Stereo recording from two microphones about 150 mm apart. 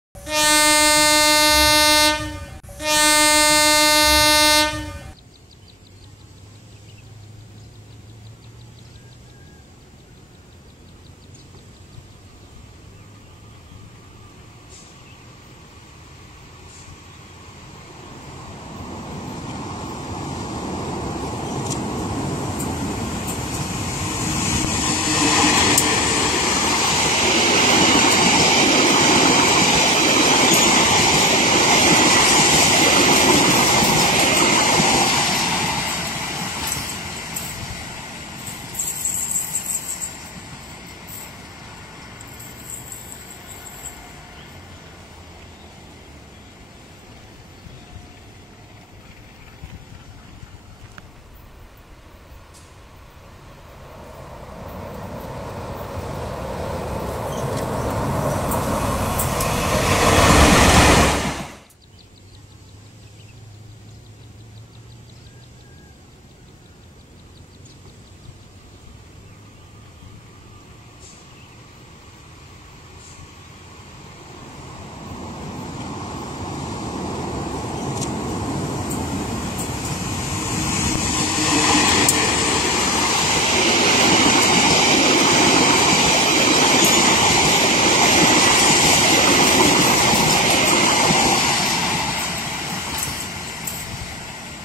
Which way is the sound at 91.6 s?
Centre (ahead or behind).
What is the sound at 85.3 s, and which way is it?
Train, 65° left (ahead or behind).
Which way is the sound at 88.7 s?
40° left (ahead or behind).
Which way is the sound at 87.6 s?
50° left (ahead or behind).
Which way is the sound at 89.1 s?
65° left (ahead or behind).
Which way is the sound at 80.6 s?
15° left (ahead or behind).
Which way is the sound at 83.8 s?
65° left (ahead or behind).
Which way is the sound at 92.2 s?
15° left (ahead or behind).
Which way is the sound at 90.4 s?
60° left (ahead or behind).